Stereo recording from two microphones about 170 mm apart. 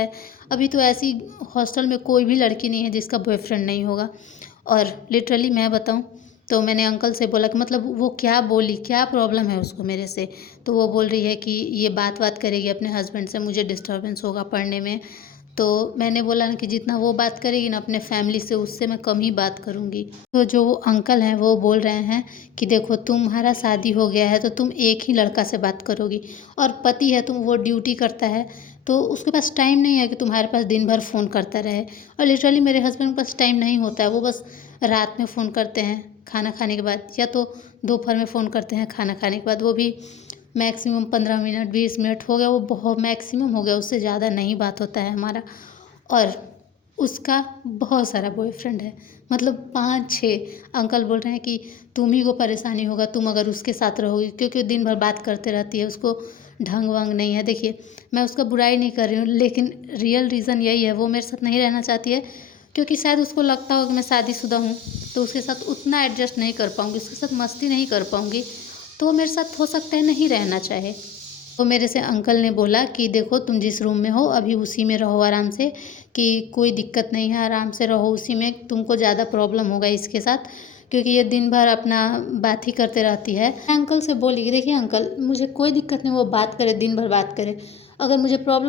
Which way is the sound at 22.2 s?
50° left (ahead or behind).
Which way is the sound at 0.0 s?
55° left (ahead or behind).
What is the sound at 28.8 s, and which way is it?
A woman's voice, 50° left (ahead or behind).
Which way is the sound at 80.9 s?
45° left (ahead or behind).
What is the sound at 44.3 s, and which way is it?
A woman's voice, 60° left (ahead or behind).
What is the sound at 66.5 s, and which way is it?
A woman's voice, 60° left (ahead or behind).